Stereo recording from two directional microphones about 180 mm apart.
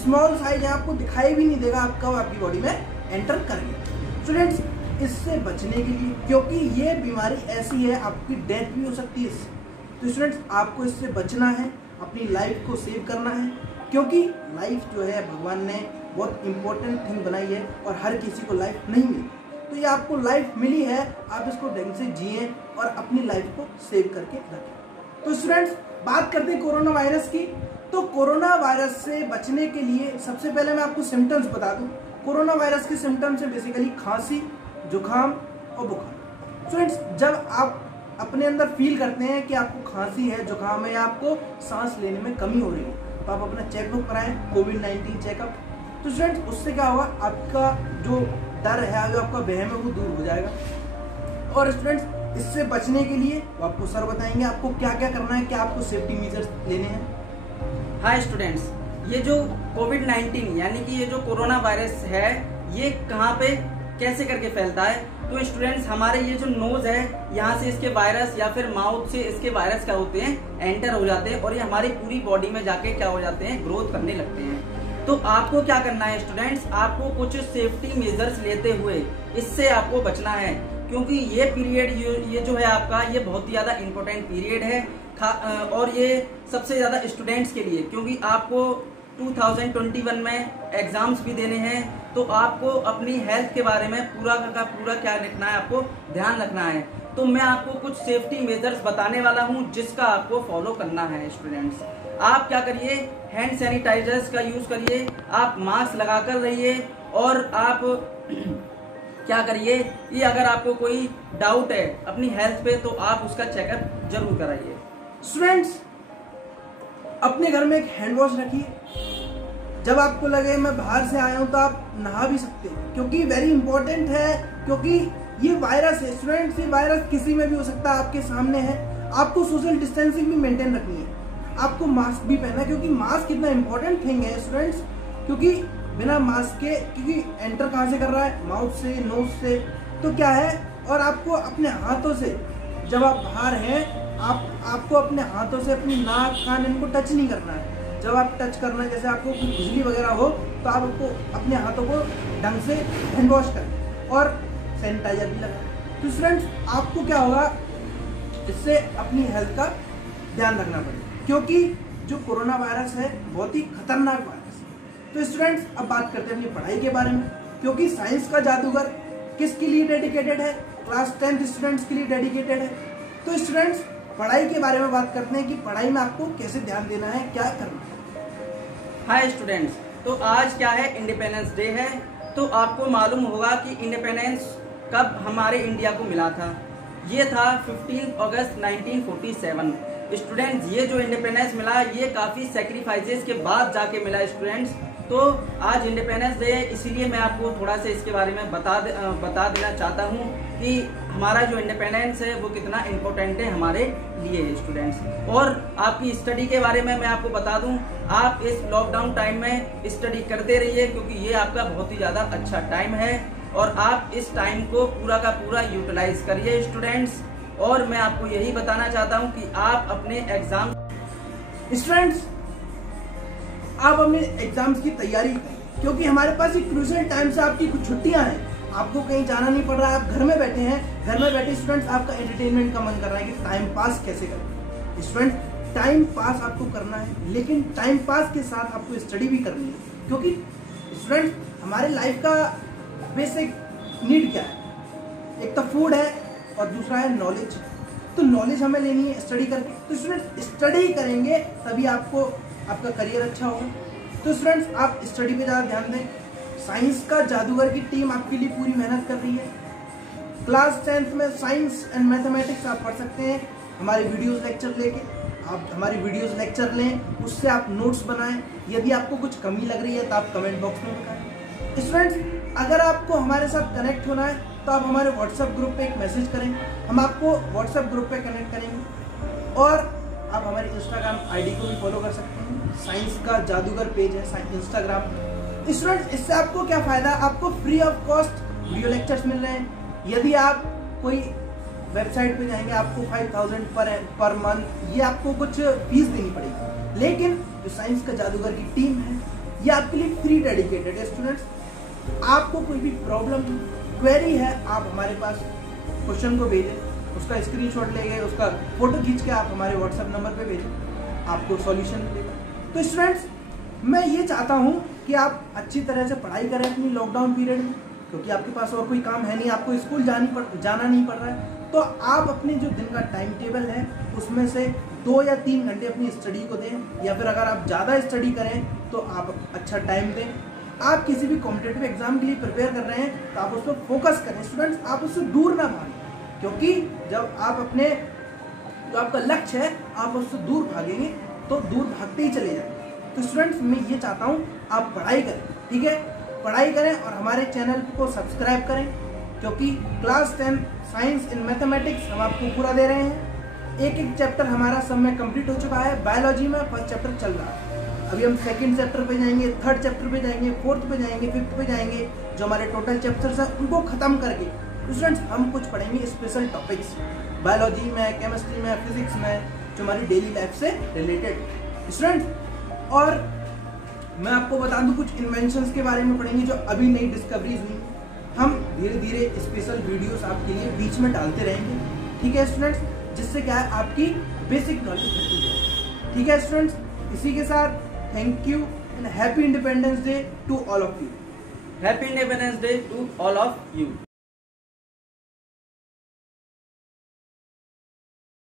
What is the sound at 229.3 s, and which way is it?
A woman's voice, 15° left (ahead or behind).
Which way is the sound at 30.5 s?
20° left (ahead or behind).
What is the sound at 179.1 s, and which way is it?
A woman's voice, 10° right (ahead or behind).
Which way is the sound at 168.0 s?
20° left (ahead or behind).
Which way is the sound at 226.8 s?
20° left (ahead or behind).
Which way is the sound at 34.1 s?
15° left (ahead or behind).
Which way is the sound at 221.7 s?
15° left (ahead or behind).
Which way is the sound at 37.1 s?
20° left (ahead or behind).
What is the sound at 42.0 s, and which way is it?
Speech, 15° left (ahead or behind).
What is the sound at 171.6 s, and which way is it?
A woman's voice, 15° left (ahead or behind).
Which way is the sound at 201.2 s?
10° right (ahead or behind).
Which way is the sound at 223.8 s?
15° left (ahead or behind).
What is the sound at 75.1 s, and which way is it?
Speech, 15° right (ahead or behind).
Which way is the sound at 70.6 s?
10° right (ahead or behind).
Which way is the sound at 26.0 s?
20° left (ahead or behind).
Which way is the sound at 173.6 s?
15° left (ahead or behind).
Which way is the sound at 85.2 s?
10° right (ahead or behind).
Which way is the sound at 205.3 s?
10° right (ahead or behind).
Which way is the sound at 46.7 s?
15° left (ahead or behind).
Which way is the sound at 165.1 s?
15° left (ahead or behind).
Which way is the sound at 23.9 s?
15° left (ahead or behind).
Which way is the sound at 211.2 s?
10° right (ahead or behind).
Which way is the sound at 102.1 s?
10° right (ahead or behind).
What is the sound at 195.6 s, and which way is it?
A woman's voice, 10° right (ahead or behind).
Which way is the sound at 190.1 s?
10° right (ahead or behind).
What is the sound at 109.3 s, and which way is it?
A man's voice, 10° right (ahead or behind).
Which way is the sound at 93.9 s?
10° right (ahead or behind).